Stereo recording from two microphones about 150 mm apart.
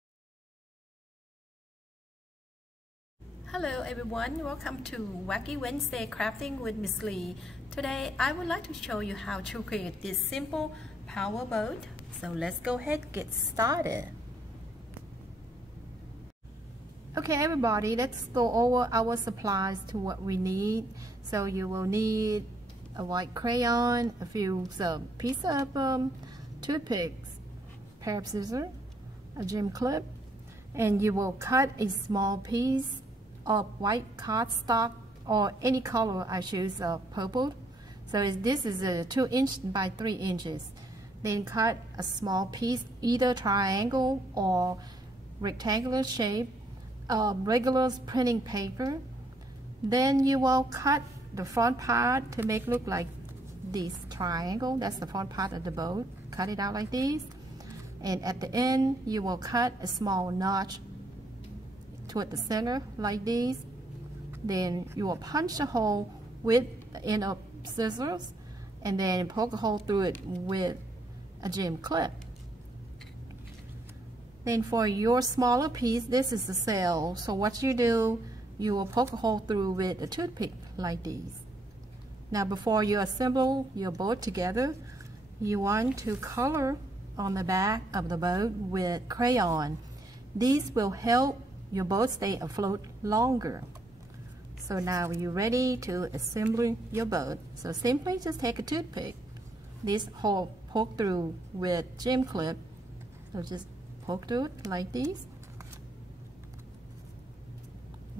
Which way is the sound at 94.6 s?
20° right (ahead or behind).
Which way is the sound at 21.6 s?
20° right (ahead or behind).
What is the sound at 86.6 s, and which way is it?
A woman's voice, 25° right (ahead or behind).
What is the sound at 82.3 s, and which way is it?
A woman's voice, 25° right (ahead or behind).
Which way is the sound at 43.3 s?
25° right (ahead or behind).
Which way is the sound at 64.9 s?
25° right (ahead or behind).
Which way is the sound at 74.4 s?
25° right (ahead or behind).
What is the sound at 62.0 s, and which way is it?
A woman's voice, 25° right (ahead or behind).